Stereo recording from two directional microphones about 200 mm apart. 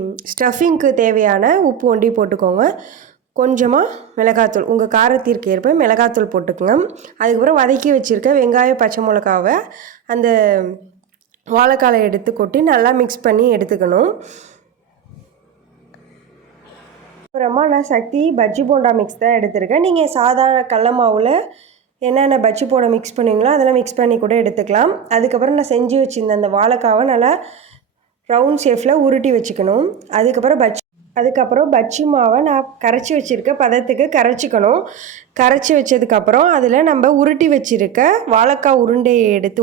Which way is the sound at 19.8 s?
30° right (ahead or behind).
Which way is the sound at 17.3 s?
35° right (ahead or behind).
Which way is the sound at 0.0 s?
45° right (ahead or behind).